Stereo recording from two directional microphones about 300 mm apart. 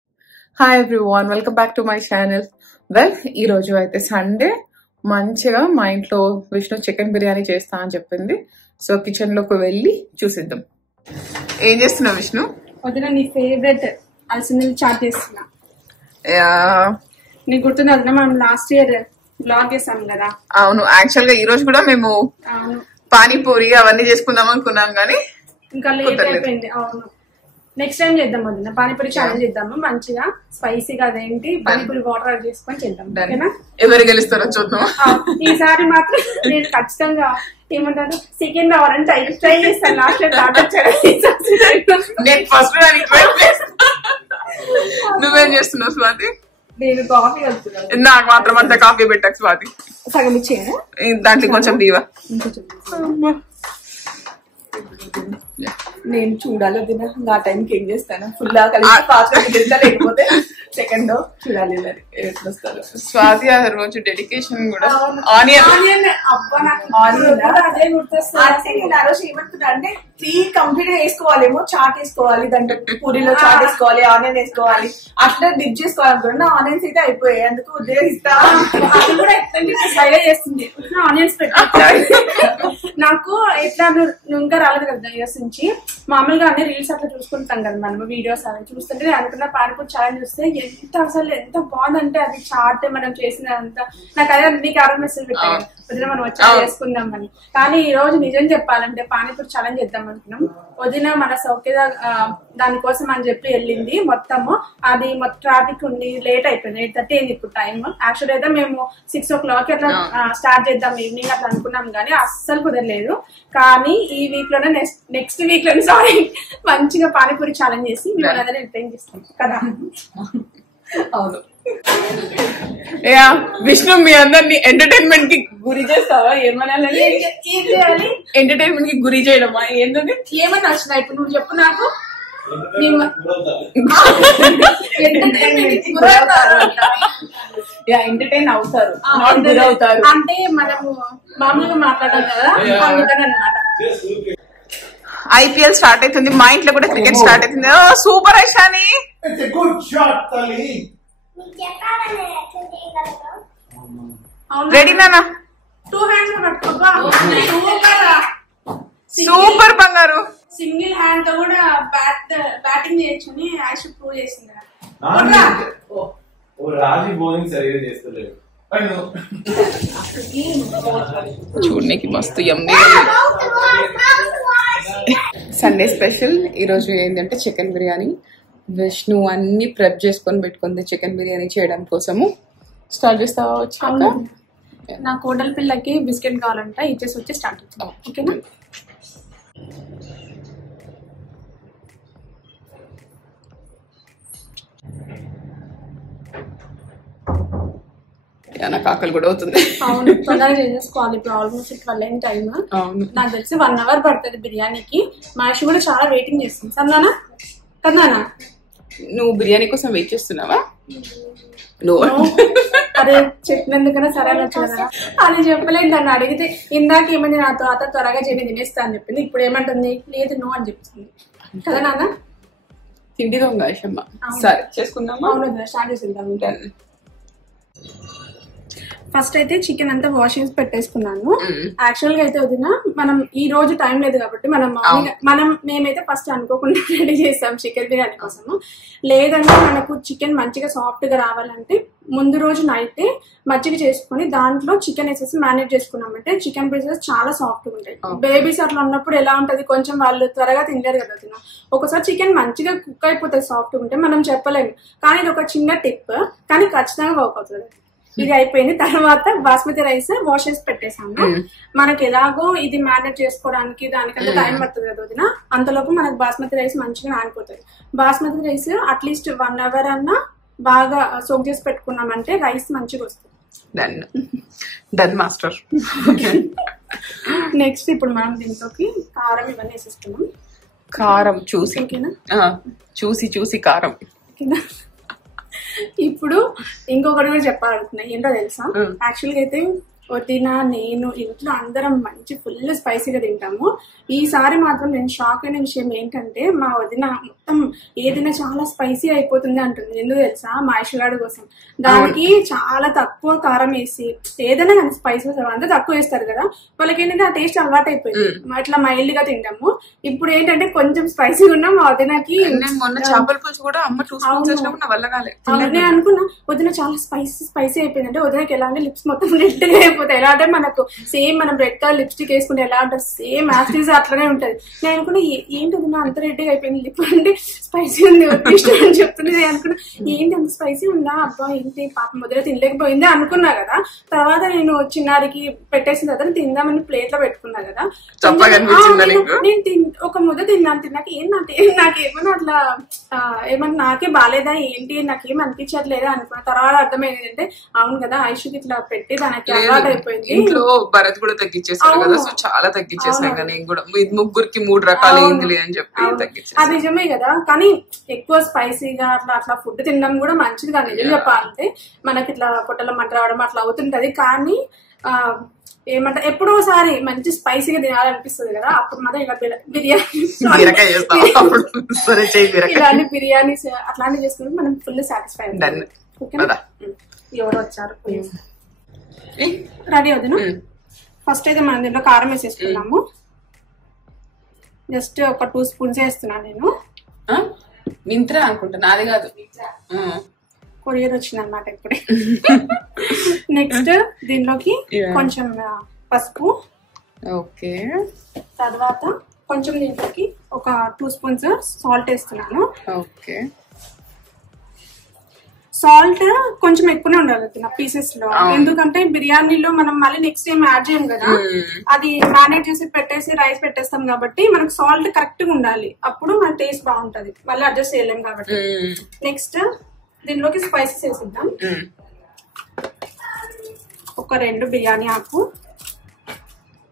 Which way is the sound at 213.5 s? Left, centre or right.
Centre.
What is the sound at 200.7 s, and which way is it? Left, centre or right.
A woman's voice, centre.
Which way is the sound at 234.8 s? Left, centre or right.
Centre.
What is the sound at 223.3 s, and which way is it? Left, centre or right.
A woman's voice, centre.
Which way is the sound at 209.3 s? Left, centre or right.
Centre.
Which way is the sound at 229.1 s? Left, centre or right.
Right.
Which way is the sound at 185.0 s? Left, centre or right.
Centre.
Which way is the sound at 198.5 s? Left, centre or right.
Centre.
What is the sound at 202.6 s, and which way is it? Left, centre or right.
Speech, centre.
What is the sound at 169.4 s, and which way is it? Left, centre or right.
Speech, centre.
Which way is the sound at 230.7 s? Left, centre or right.
Centre.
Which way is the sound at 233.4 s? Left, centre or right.
Centre.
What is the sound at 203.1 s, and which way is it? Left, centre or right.
A woman's voice, centre.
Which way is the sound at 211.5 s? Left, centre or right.
Centre.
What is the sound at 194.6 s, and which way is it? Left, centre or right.
Vehicle, centre.